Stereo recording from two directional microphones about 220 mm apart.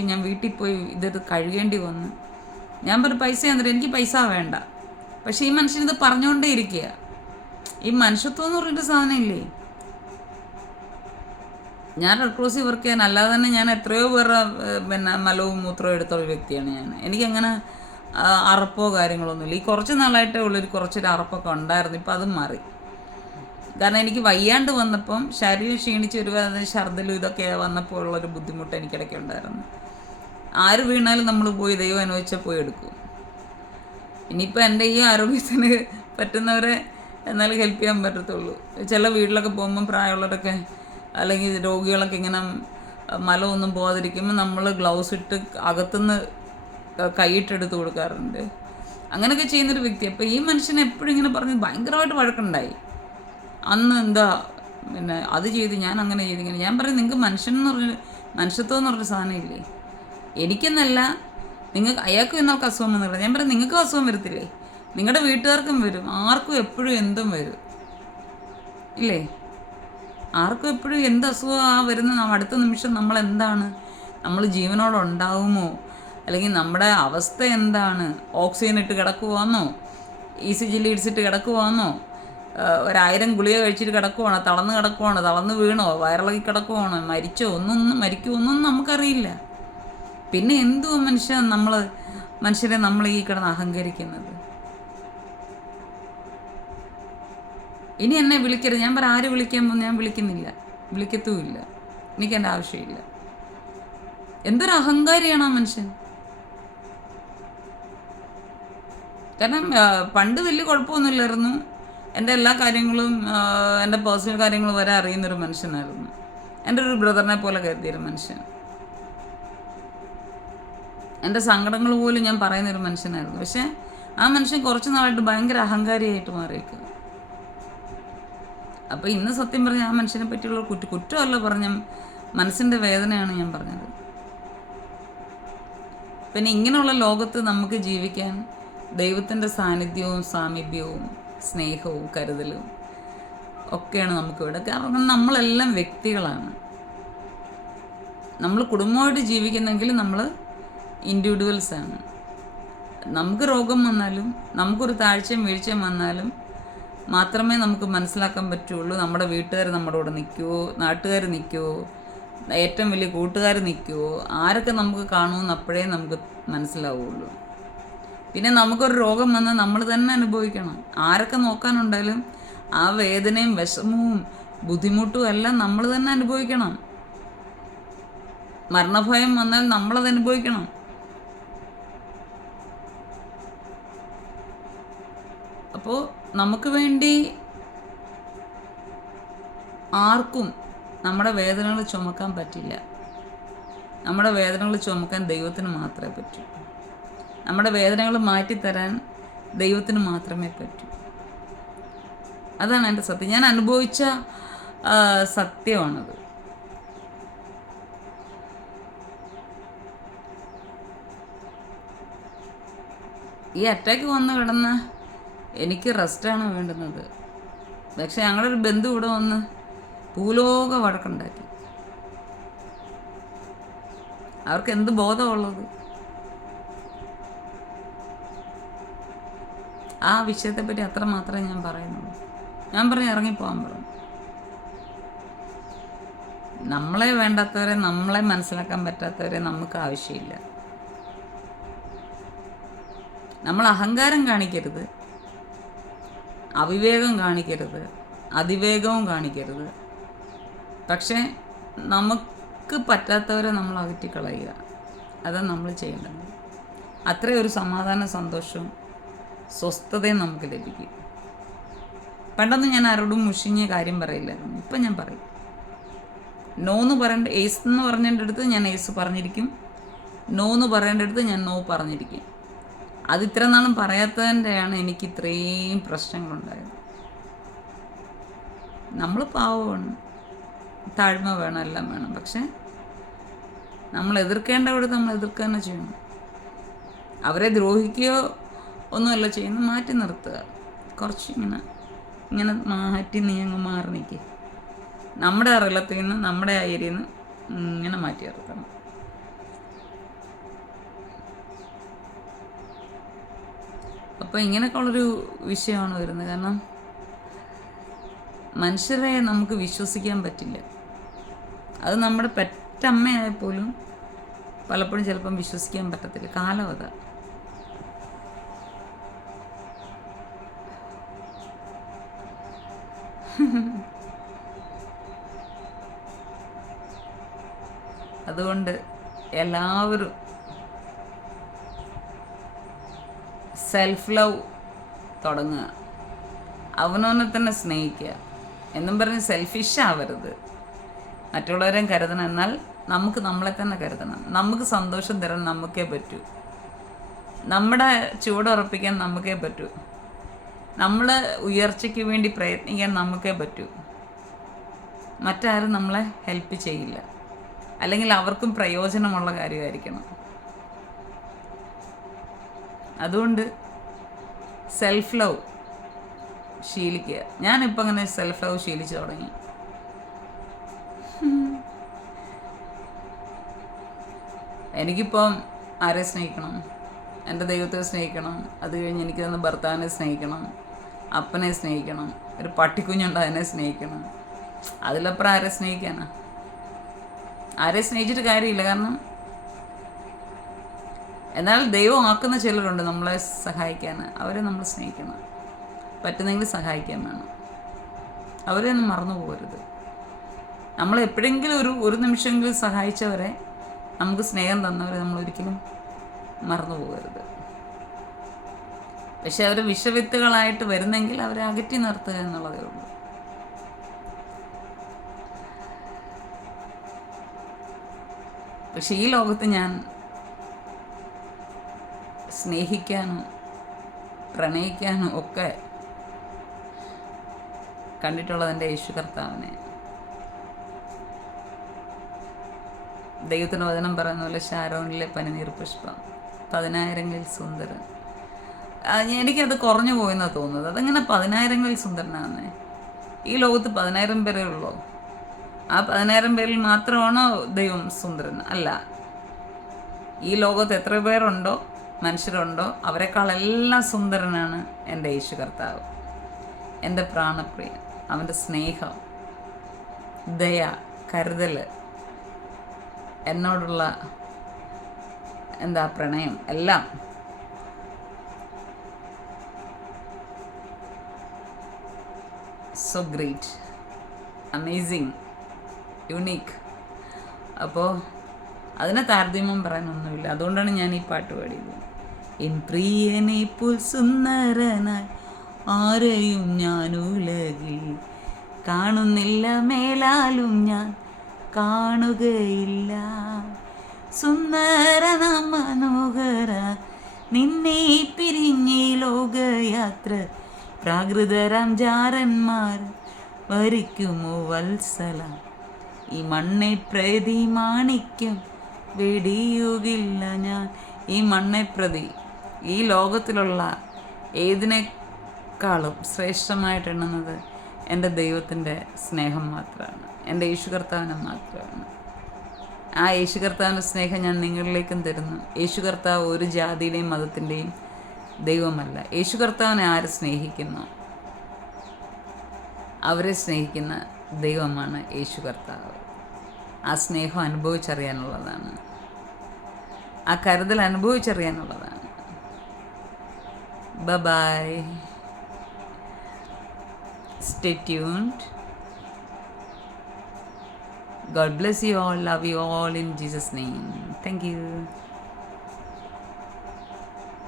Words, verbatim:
ഞാൻ വീട്ടിൽ പോയി ഇതൊരു കഴുകേണ്ടി വന്നു. ഞാൻ പറഞ്ഞു പൈസ തന്നിട്ട് എനിക്ക് പൈസ വേണ്ട. പക്ഷേ ഈ മനുഷ്യൻ ഇത് പറഞ്ഞുകൊണ്ടേ ഇരിക്കുക. ഈ മനുഷ്യത്വം എന്ന് പറഞ്ഞിട്ട് സാധനം ഇല്ലേ? ഞാൻ റെഡ് ക്രോസിൽ വർക്ക് ചെയ്യാൻ അല്ലാതെ തന്നെ ഞാൻ എത്രയോ പേരുടെ പിന്നെ മലവും മൂത്രവും എടുത്തൊരു വ്യക്തിയാണ് ഞാൻ. എനിക്കങ്ങനെ അറപ്പോ കാര്യങ്ങളൊന്നുമില്ല. ഈ കുറച്ച് നാളായിട്ടേ ഉള്ളൊരു കുറച്ചൊരു അറപ്പൊക്കെ ഉണ്ടായിരുന്നു. ഇപ്പം അത് മാറി. കാരണം എനിക്ക് വയ്യാണ്ട് വന്നപ്പം ശരീരം ക്ഷീണിച്ച് ഒരു ഛർദ്ദലും ഇതൊക്കെ വന്നപ്പോൾ ഉള്ളൊരു ബുദ്ധിമുട്ട് എനിക്കിടയ്ക്ക് ഉണ്ടായിരുന്നു. ആര് വീണാലും നമ്മൾ പോയി ദൈവം അനുഭവിച്ചാൽ പോയി എടുക്കും. ഇനിയിപ്പോൾ എൻ്റെ ഈ ആരോഗ്യത്തിന് പറ്റുന്നവരെ എന്നാലും ഹെൽപ്പ് ചെയ്യാൻ പറ്റത്തുള്ളൂ. ചില വീട്ടിലൊക്കെ പോകുമ്പം പ്രായമുള്ളവരൊക്കെ അല്ലെങ്കിൽ രോഗികളൊക്കെ ഇങ്ങനെ മലമൊന്നും പോകാതിരിക്കുമ്പോൾ നമ്മൾ ഗ്ലൗസ് ഇട്ട് അകത്തുനിന്ന് കൈയിട്ടെടുത്ത് കൊടുക്കാറുണ്ട്. അങ്ങനെയൊക്കെ ചെയ്യുന്നൊരു വ്യക്തി. അപ്പോൾ ഈ മനുഷ്യൻ എപ്പോഴും ഇങ്ങനെ പറഞ്ഞ് ഭയങ്കരമായിട്ട് വഴക്കുണ്ടായി. അന്ന് എന്താ പിന്നെ അത് ചെയ്ത് ഞാൻ അങ്ങനെ ചെയ്ത് ഇങ്ങനെ. ഞാൻ പറയും നിങ്ങൾക്ക് മനുഷ്യൻ എന്ന് പറഞ്ഞ മനുഷ്യത്വം എന്ന് പറഞ്ഞ സാധനം ഇല്ലേ? എനിക്കെന്നല്ല, നിങ്ങൾക്ക് അയാൾക്കും എന്നൊക്കെ അസുഖം വന്നില്ല. ഞാൻ പറയും നിങ്ങൾക്കും അസുഖം വരത്തില്ലേ? നിങ്ങളുടെ വീട്ടുകാർക്കും വരും. ആർക്കും എപ്പോഴും എന്തും വരും ഇല്ലേ? ആർക്കും എപ്പോഴും എന്ത് അസുഖം ആ വരുന്ന അടുത്ത നിമിഷം നമ്മളെന്താണ്, നമ്മൾ ജീവനോടുണ്ടാവുമോ, അല്ലെങ്കിൽ നമ്മുടെ അവസ്ഥ എന്താണ്, ഓക്സിജൻ ഇട്ട് കിടക്കുവാന്നോ, ഇ സി ജി ലീഡ്സിട്ട് കിടക്കുവാന്നോ, ഒരായിരം ഗുളിക കഴിച്ചിട്ട് കിടക്കുവാണോ, തളർന്ന് കിടക്കുവാണോ, തളർന്ന് വീണോ, വയറിളകി കിടക്കുവാണോ, മരിച്ചോ, ഒന്നൊന്നും മരിക്കുമോ ഒന്നും നമുക്കറിയില്ല. പിന്നെ എന്തുവാ മനുഷ്യൻ നമ്മൾ മനുഷ്യരെ നമ്മൾ ഈ കിടന്ന് അഹങ്കരിക്കുന്നത്? ഇനി എന്നെ വിളിക്കരുത്. ഞാൻ പറ ആര് വിളിക്കാൻ പോകുന്നു? ഞാൻ വിളിക്കുന്നില്ല, വിളിക്കത്തുമില്ല. എനിക്കെൻ്റെ ആവശ്യമില്ല. എന്തൊരു അഹങ്കാരിയാണ് ആ മനുഷ്യൻ. കാരണം പണ്ട് വലിയ കുഴപ്പമൊന്നുമില്ലായിരുന്നു. എൻ്റെ എല്ലാ കാര്യങ്ങളും എൻ്റെ പേഴ്സണൽ കാര്യങ്ങളും വരെ അറിയുന്നൊരു മനുഷ്യനായിരുന്നു. എൻ്റെ ഒരു ബ്രദറിനെ പോലെ കരുതിയൊരു മനുഷ്യൻ. എൻ്റെ സങ്കടങ്ങൾ പോലും ഞാൻ പറയുന്നൊരു മനുഷ്യനായിരുന്നു. പക്ഷേ ആ മനുഷ്യൻ കുറച്ച് നാളായിട്ട് ഭയങ്കര അഹങ്കാരിയായിട്ട് മാറിയേക്കുക. അപ്പോൾ ഇന്ന് സത്യം പറഞ്ഞാൽ ആ മനുഷ്യനെ പറ്റിയുള്ള കുറ്റ കുറ്റമല്ല പറഞ്ഞ മനസ്സിൻ്റെ വേദനയാണ് ഞാൻ പറഞ്ഞത്. പിന്നെ ഇങ്ങനെയുള്ള ലോകത്ത് നമുക്ക് ജീവിക്കാൻ ദൈവത്തിൻ്റെ സാന്നിധ്യവും സാമീപ്യവും സ്നേഹവും കരുതലും ഒക്കെയാണ് നമുക്കിവിടെ. കാരണം നമ്മളെല്ലാം വ്യക്തികളാണ്. നമ്മൾ കുടുംബമായിട്ട് ജീവിക്കുന്നെങ്കിൽ നമ്മൾ ഇൻഡിവിജ്വൽസാണ്. നമുക്ക് രോഗം വന്നാലും നമുക്കൊരു താഴ്ചയും വീഴ്ചയും വന്നാലും മാത്രമേ നമുക്ക് മനസ്സിലാക്കാൻ പറ്റുള്ളൂ നമ്മുടെ വീട്ടുകാർ നമ്മുടെ കൂടെ നിൽക്കുമോ, നാട്ടുകാർ നിൽക്കുമോ, ഏറ്റവും വലിയ കൂട്ടുകാർ നിൽക്കുമോ, ആരൊക്കെ നമുക്ക് കാണുമെന്ന് അപ്പോഴേ നമുക്ക് മനസ്സിലാവുള്ളൂ. പിന്നെ നമുക്കൊരു രോഗം വന്നാൽ നമ്മൾ തന്നെ അനുഭവിക്കണം. ആരൊക്കെ നോക്കാനുണ്ടായാലും ആ വേദനയും വിഷമവും ബുദ്ധിമുട്ടും എല്ലാം നമ്മൾ തന്നെ അനുഭവിക്കണം. മരണഭയം വന്നാൽ നമ്മളത് അനുഭവിക്കണം. അപ്പോൾ നമുക്ക് വേണ്ടി ആർക്കും നമ്മുടെ വേദനകൾ ചുമക്കാൻ പറ്റില്ല. നമ്മുടെ വേദനകൾ ചുമക്കാൻ ദൈവത്തിന് മാത്രമേ പറ്റൂ. നമ്മുടെ വേദനകൾ മാറ്റിത്തരാൻ ദൈവത്തിന് മാത്രമേ പറ്റൂ. അതാണ് എൻ്റെ സത്യം. ഞാൻ അനുഭവിച്ച സത്യമാണത്. ഈ അറ്റാക്ക് വന്ന് കിടന്ന എനിക്ക് റെസ്റ്റാണ് വേണ്ടുന്നത്. പക്ഷെ ഞങ്ങളുടെ ഒരു ബന്ധു ഇവിടെ വന്ന് ഭൂലോക വഴക്കുണ്ടാക്കി. അവർക്ക് എന്ത് ബോധമുള്ളത്? ആ വിഷയത്തെപ്പറ്റി അത്ര മാത്രമേ ഞാൻ പറയുന്നുള്ളൂ. ഞാൻ പറഞ്ഞ് ഇറങ്ങിപ്പോകാൻ പറഞ്ഞു. നമ്മളെ വേണ്ടാത്തവരെ, നമ്മളെ മനസ്സിലാക്കാൻ പറ്റാത്തവരെ നമുക്ക് ആവശ്യമില്ല. നമ്മൾ അഹങ്കാരം കാണിക്കരുത്, അവിവേകം കാണിക്കരുത്, അതിവേഗവും കാണിക്കരുത്. പക്ഷേ നമുക്ക് പറ്റാത്തവരെ നമ്മൾ അകറ്റിക്കളയുക. അതാണ് നമ്മൾ ചെയ്യേണ്ടത്. അത്രയും ഒരു സമാധാന സന്തോഷവും സ്വസ്ഥതയും നമുക്ക് ലഭിക്കും. പണ്ടൊന്നും ഞാൻ ആരോടും മുഷിഞ്ഞ കാര്യം പറയില്ലായിരുന്നു. ഇപ്പം ഞാൻ പറയും. നോന്ന് പറയേണ്ട ഏസ് എന്ന് പറഞ്ഞതിൻ്റെ അടുത്ത് ഞാൻ ഏസ് പറഞ്ഞിരിക്കും. നോന്ന് പറയേണ്ട അടുത്ത് ഞാൻ നോ പറഞ്ഞിരിക്കും. അത് ഇത്ര നാളും പറയാത്തതിൻ്റെയാണ് എനിക്ക് ഇത്രയും പ്രശ്നങ്ങളുണ്ടായത്. നമ്മൾ പാവമാണ്, താഴ്മ വേണം, എല്ലാം വേണം. പക്ഷെ നമ്മൾ എതിർക്കേണ്ടവിടെ നമ്മൾ എതിർക്കുക തന്നെ ചെയ്യണം. അവരെ ദ്രോഹിക്കുകയോ ഒന്നുമല്ല ചെയ്യുന്നത്, മാറ്റി നിർത്തുക. കുറച്ച് ഇങ്ങനെ ഇങ്ങനെ മാറ്റി നീ അങ്ങ് മാറി നിൽക്കുക. നമ്മുടെ അറലത്തിൽ നിന്ന് നമ്മുടെ ഏരിയയിൽ നിന്ന് ഇങ്ങനെ മാറ്റി നിർത്തണം. അപ്പോൾ ഇങ്ങനെയൊക്കെ ഉള്ളൊരു വിഷയമാണ് വരുന്നത്. കാരണം മനുഷ്യരെ നമുക്ക് വിശ്വസിക്കാൻ പറ്റില്ല. അത് നമ്മുടെ പെറ്റമ്മയായപ്പോലും പലപ്പോഴും ചിലപ്പം വിശ്വസിക്കാൻ പറ്റത്തില്ല. കാലം അതാ. അതുകൊണ്ട് എല്ലാവരും സെൽഫ് ലവ് തുടങ്ങുക, അവനവനെ തന്നെ സ്നേഹിക്കുക എന്നും പറഞ്ഞ് സെൽഫിഷ് ആവരുത്. മറ്റുള്ളവരെയും കരുതണം, എന്നാൽ നമുക്ക് നമ്മളെ തന്നെ കരുതണം. നമുക്ക് സന്തോഷം തരാൻ നമുക്കേ പറ്റൂ, നമ്മുടെ ചുവടുറപ്പിക്കാൻ നമുക്കേ പറ്റൂ, നമ്മൾ ഉയർച്ചയ്ക്ക് വേണ്ടി പ്രയത്നിക്കാൻ നമുക്കേ പറ്റൂ. മറ്റാരും നമ്മളെ ഹെൽപ്പ് ചെയ്യില്ല. അല്ലെങ്കിൽ അവർക്കും പ്രയോജനമുള്ള കാര്യമായിരിക്കണം. അതുകൊണ്ട് സെൽഫ് ലവ് ശീലിക്കുക. ഞാനിപ്പോൾ അങ്ങനെ സെൽഫ് ലവ് ശീലിച്ചു തുടങ്ങി. എനിക്കിപ്പം ആരെ സ്നേഹിക്കണം? എൻ്റെ ദൈവത്തെ സ്നേഹിക്കണം. അത് കഴിഞ്ഞ് എനിക്ക് തന്ന ഭർത്താവിനെ സ്നേഹിക്കണം, അപ്പനെ സ്നേഹിക്കണം, ഒരു പട്ടിക്കുഞ്ഞുണ്ട് അതിനെ സ്നേഹിക്കണം. അതിലപ്പുറം ആരെ സ്നേഹിക്കാനാ? ആരെ സ്നേഹിച്ചിട്ട് കാര്യമില്ല. കാരണം എന്നാൽ ദൈവം ആക്കുന്ന ചിലരുണ്ട് നമ്മളെ സഹായിക്കാൻ. അവരെ നമ്മൾ സ്നേഹിക്കണം, പറ്റുന്നെങ്കിൽ സഹായിക്കാൻ വേണം. അവരെ ഒന്നും മറന്നു പോകരുത്. നമ്മൾ എപ്പോഴെങ്കിലും ഒരു ഒരു നിമിഷമെങ്കിലും സഹായിച്ചവരെ, നമുക്ക് സ്നേഹം തന്നവരെ നമ്മളൊരിക്കലും മറന്നു പോകരുത്. പക്ഷെ അവർ വിഷവിത്തുകളായിട്ട് വരുന്നെങ്കിൽ അവരെ അകറ്റി നിർത്തുക എന്നുള്ളതേ ഉള്ളൂ. പക്ഷെ ഈ ലോകത്ത് ഞാൻ സ്നേഹിക്കാനും പ്രണയിക്കാനും ഒക്കെ കണ്ടിട്ടുള്ളത് എൻ്റെ യേശു കർത്താവിനെ. ദൈവത്തിൻ്റെ വചനം പറയുന്ന പോലെ ശാരോണിലെ പനിനീർ പുഷ്പം, പതിനായിരങ്ങളിൽ സുന്ദരൻ. എനിക്കത് കുറഞ്ഞു പോയെന്നാണ് തോന്നുന്നത്. അതെങ്ങനെ പതിനായിരങ്ങളിൽ സുന്ദരനാണെന്നേ? ഈ ലോകത്ത് പതിനായിരം പേരേ ഉള്ളൂ. ആ പതിനായിരം പേരിൽ മാത്രമാണോ ദൈവം സുന്ദരൻ? അല്ല. ഈ ലോകത്ത് എത്ര പേരുണ്ടോ, മനുഷ്യരുണ്ടോ, അവരെക്കാളെല്ലാം സുന്ദരനാണ് എൻ്റെ യേശു കർത്താവ്, എൻ്റെ പ്രാണപ്രിയൻ. അവൻ്റെ സ്നേഹം, ദയ, കരുതൽ, എന്നോടുള്ള എന്താ പ്രണയം, എല്ലാം സോ ഗ്രേറ്റ്, അമേസിങ്, യുണീക്ക്. അപ്പോൾ അതിനെ താരതമ്യം പറയാനൊന്നുമില്ല. അതുകൊണ്ടാണ് ഞാൻ ഈ പാട്ട് പാടിയത്. എൻ പ്രിയനെ പോൽ സുന്ദരനായി ആരെയും ഞാൻ ഉലകിൽ കാണുന്നില്ല, മേലാലും ഞാൻ കാണുകയില്ല. സുന്ദരന മനോഹര നിന്നെ പിരിഞ്ഞി ലോകയാത്ര, പ്രാകൃതരാം ജാരന്മാർ വരിക്കുമോ വത്സല, ഈ മണ്ണെ പ്രതി മാണിക്യം വെടിയുകില്ല ഞാൻ. ഈ മണ്ണെ പ്രതി, ഈ ലോകത്തിലുള്ള ഏതിനേക്കാളും ശ്രേഷ്ഠമായിട്ട് എണ്ണുന്നത് എൻ്റെ ദൈവത്തിൻ്റെ സ്നേഹം മാത്രമാണ്, എൻ്റെ യേശു കർത്താവിനെ മാത്രമാണ്. ആ യേശു കർത്താവിൻ്റെ സ്നേഹം ഞാൻ നിങ്ങളിലേക്കും തരുന്നു. യേശു കർത്താവ് ഒരു ജാതിയുടെയും മതത്തിൻ്റെയും ദൈവമല്ല. യേശു കർത്താവിനെ ആര് സ്നേഹിക്കുന്നു അവരെ സ്നേഹിക്കുന്ന ദൈവമാണ് യേശു കർത്താവ്. ആ സ്നേഹം അനുഭവിച്ചറിയാനുള്ളതാണ്, ആ കരുതൽ അനുഭവിച്ചറിയാനുള്ളതാണ്. By, stay tuned. God bless you all, love you all in Jesus' name. Thank you.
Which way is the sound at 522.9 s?
10° left (ahead or behind).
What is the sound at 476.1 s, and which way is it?
Speech, 15° left (ahead or behind).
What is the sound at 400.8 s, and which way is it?
Speech, 10° left (ahead or behind).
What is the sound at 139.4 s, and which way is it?
Speech, 15° left (ahead or behind).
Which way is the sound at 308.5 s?
15° left (ahead or behind).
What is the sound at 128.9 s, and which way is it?
A woman's voice, 10° left (ahead or behind).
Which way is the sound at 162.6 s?
15° left (ahead or behind).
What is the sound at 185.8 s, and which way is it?
Speech, 15° left (ahead or behind).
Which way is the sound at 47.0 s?
15° left (ahead or behind).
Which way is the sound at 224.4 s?
15° left (ahead or behind).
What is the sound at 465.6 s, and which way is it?
Speech, 10° left (ahead or behind).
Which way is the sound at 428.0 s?
10° left (ahead or behind).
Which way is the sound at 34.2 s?
15° left (ahead or behind).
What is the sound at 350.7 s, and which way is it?
Speech, 10° left (ahead or behind).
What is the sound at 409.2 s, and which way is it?
Speech, 10° left (ahead or behind).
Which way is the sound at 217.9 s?
15° left (ahead or behind).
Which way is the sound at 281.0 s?
15° left (ahead or behind).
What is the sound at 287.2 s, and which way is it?
Speech, 15° left (ahead or behind).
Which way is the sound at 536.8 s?
10° left (ahead or behind).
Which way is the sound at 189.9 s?
15° left (ahead or behind).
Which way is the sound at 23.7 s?
15° left (ahead or behind).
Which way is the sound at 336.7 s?
10° left (ahead or behind).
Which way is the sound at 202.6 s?
15° left (ahead or behind).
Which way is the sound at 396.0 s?
15° left (ahead or behind).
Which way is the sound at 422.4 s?
10° left (ahead or behind).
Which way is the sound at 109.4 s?
15° left (ahead or behind).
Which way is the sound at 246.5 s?
15° left (ahead or behind).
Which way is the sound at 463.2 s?
15° left (ahead or behind).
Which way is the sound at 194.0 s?
15° left (ahead or behind).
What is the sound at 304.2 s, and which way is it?
Speech, 10° left (ahead or behind).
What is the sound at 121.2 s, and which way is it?
A woman's voice, 15° left (ahead or behind).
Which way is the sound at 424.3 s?
10° left (ahead or behind).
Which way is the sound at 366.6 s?
10° left (ahead or behind).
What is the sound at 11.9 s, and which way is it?
Speech, 15° left (ahead or behind).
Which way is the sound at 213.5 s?
15° left (ahead or behind).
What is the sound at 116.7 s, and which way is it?
A woman's voice, 10° left (ahead or behind).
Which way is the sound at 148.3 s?
15° left (ahead or behind).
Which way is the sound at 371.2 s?
15° left (ahead or behind).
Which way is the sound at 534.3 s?
10° left (ahead or behind).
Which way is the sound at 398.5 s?
15° left (ahead or behind).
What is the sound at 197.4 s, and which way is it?
Speech, 15° left (ahead or behind).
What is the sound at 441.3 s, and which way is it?
A woman's voice, 10° left (ahead or behind).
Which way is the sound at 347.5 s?
10° left (ahead or behind).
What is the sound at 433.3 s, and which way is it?
A woman's voice, 10° left (ahead or behind).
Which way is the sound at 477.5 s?
10° left (ahead or behind).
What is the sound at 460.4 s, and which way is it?
Speech, 15° left (ahead or behind).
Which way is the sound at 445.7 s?
10° left (ahead or behind).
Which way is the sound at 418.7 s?
10° left (ahead or behind).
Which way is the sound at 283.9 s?
15° left (ahead or behind).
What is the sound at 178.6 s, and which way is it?
Speech, 15° left (ahead or behind).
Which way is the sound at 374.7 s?
10° left (ahead or behind).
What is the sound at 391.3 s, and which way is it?
Speech, 10° left (ahead or behind).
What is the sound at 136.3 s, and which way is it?
A woman's voice, 15° left (ahead or behind).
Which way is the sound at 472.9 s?
10° left (ahead or behind).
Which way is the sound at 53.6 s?
15° left (ahead or behind).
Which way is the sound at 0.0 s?
15° left (ahead or behind).